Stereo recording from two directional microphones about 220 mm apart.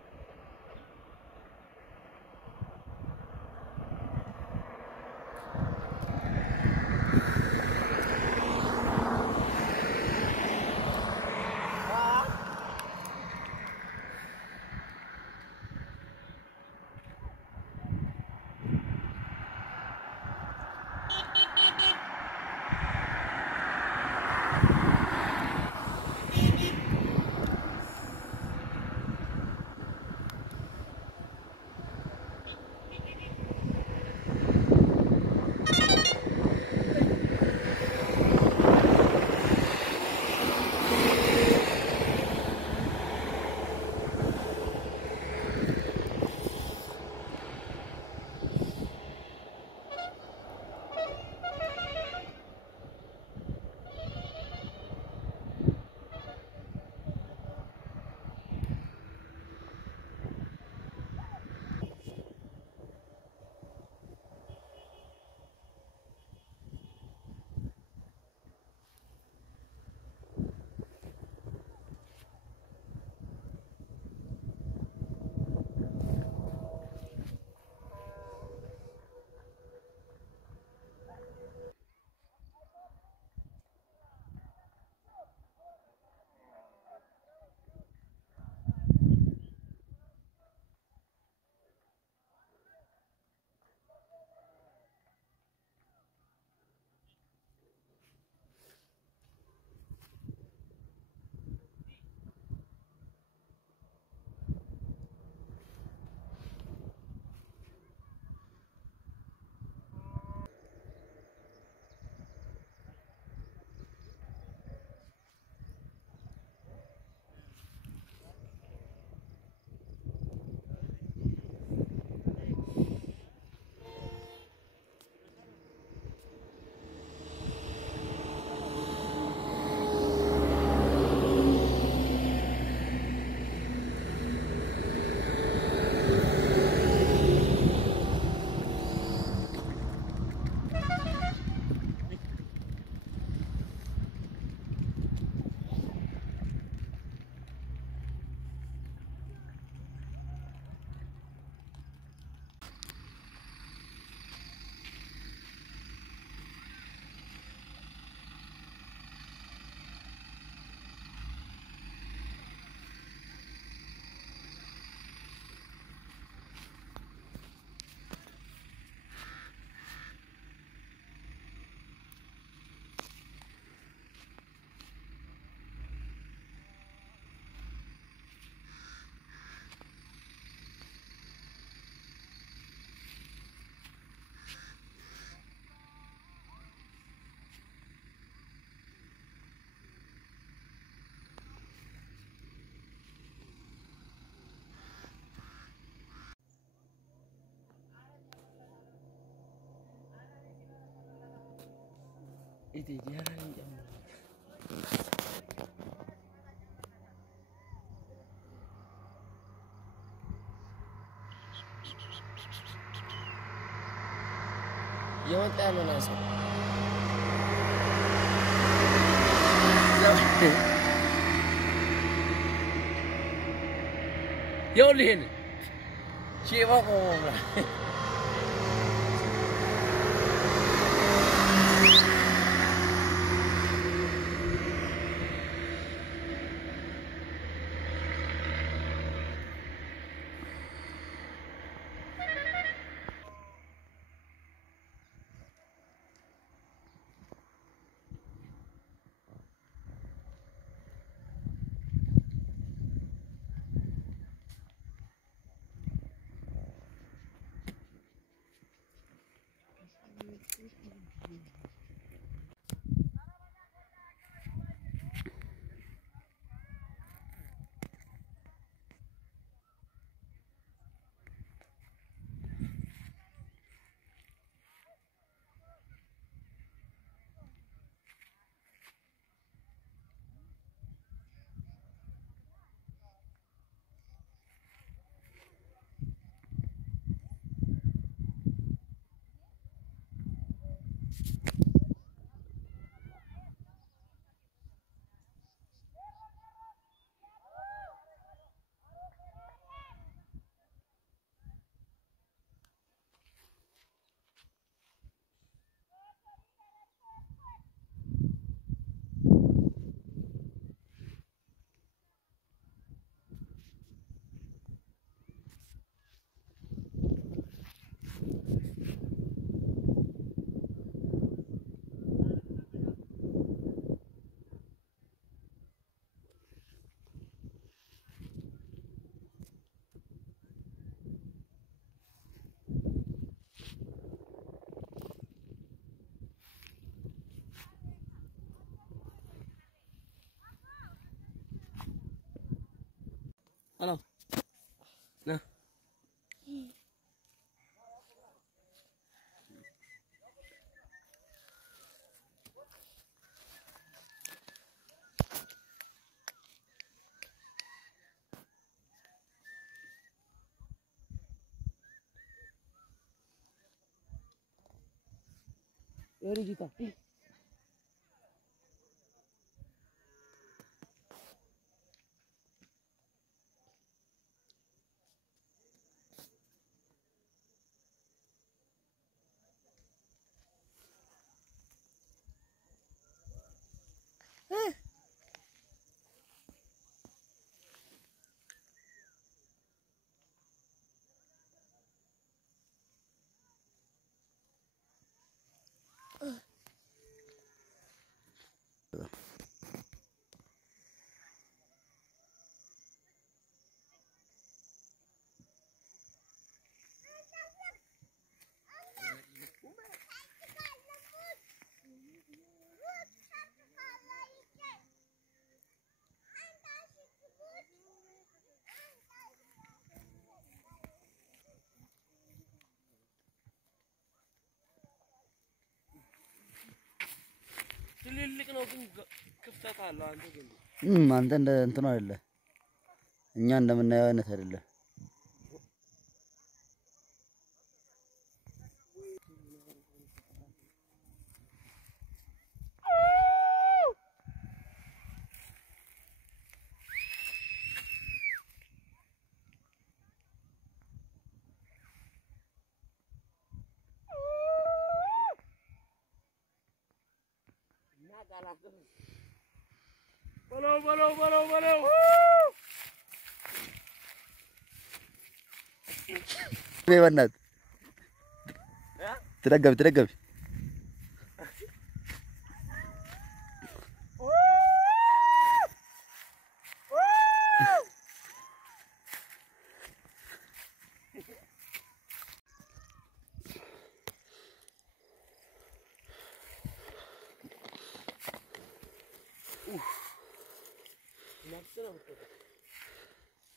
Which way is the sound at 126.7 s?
35° right (ahead or behind).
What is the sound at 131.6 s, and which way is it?
Vehicle, 35° left (ahead or behind).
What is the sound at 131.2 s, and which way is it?
Vehicle, 25° left (ahead or behind).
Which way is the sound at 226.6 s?
45° left (ahead or behind).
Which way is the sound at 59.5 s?
55° right (ahead or behind).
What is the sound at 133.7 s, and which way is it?
Vehicle, 55° right (ahead or behind).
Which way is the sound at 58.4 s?
35° left (ahead or behind).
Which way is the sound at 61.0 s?
55° right (ahead or behind).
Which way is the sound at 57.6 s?
15° left (ahead or behind).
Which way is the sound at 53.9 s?
20° left (ahead or behind).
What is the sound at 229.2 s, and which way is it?
Vehicle, 10° right (ahead or behind).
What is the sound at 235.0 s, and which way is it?
Vehicle, 40° left (ahead or behind).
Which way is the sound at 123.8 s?
10° right (ahead or behind).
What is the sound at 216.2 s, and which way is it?
Vehicle, 5° right (ahead or behind).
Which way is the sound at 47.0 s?
10° left (ahead or behind).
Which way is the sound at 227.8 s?
5° right (ahead or behind).